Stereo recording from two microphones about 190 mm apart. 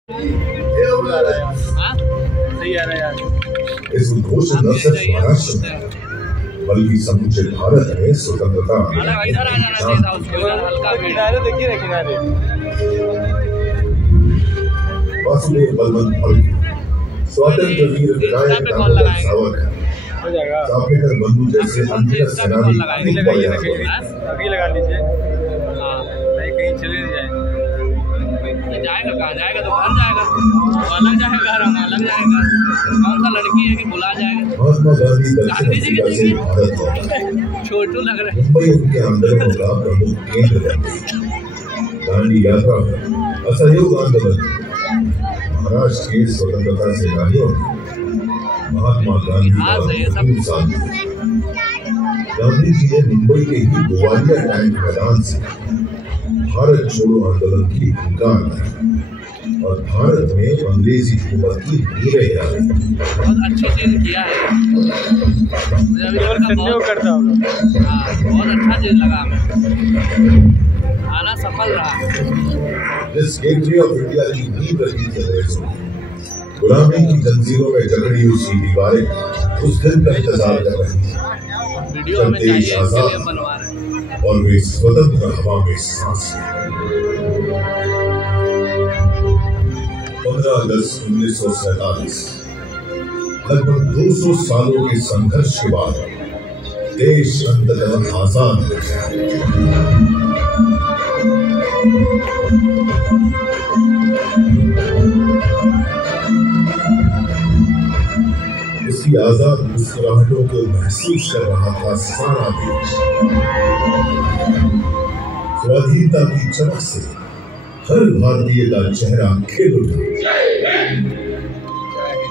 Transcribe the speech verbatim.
इस घोष न सिर्फ महाराष्ट्र में बल्कि समूचे भारत में स्वतंत्रता वासुदेव बलवंत फडके, स्वातंत्र वीर विनायक दामोदर सावरकर, चापेकर बंधु जैसे अंधेर सेनानी अभी लगा लीजिए। कहीं चले जाए जाएगा कहाँ जाएगा, दुकान जाएगा, अलग जाएगा, अलग जाएगा। कौन सा लड़की है कि बुला जाएगा? गांधी जी की छोटू लग रहा है। मुंबई के अंदर प्रमुख केंद्र दांडी यात्रा असहयोग आंदोलन महाराष्ट्र के स्वतंत्रता सेनानियों महात्मा गांधी गांधी जी ने मुंबई के ही गोवालिया टैंक मैदान से भारत छोड़ो आंदोलन की भूमिका और भारत में अंग्रेजी हुकूमत की नींवें डाली। बहुत अच्छी चीज किया है, बहुत करता हूँ, बहुत अच्छा चीज लगा हमें, आना सफल रहा। जिस गेटवे ऑफ इंडिया की नींव रखी थी गुलामी की जंजीरों में जकड़ी उसकी दीवारें उस दिन का इंतजार कर रही थी। देश आजाद और वे स्वतंत्र हवा में सांस। पंद्रह अगस्त उन्नीस सौ सैतालीस लगभग दो सौ सालों के संघर्ष के बाद देश अंततः आजाद हो गया। इसकी आजाद मुस्कुराहटों को महसूस कर रहा था सारा देश। स्वाधीनता की चमक से हर भारतीय का चेहरा खिल उठा।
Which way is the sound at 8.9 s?
40° left (ahead or behind).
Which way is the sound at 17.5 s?
40° left (ahead or behind).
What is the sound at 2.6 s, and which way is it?
Speech, 5° right (ahead or behind).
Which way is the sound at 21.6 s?
45° left (ahead or behind).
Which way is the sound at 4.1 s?
45° left (ahead or behind).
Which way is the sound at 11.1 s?
15° right (ahead or behind).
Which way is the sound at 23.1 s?
5° right (ahead or behind).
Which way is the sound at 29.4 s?
35° left (ahead or behind).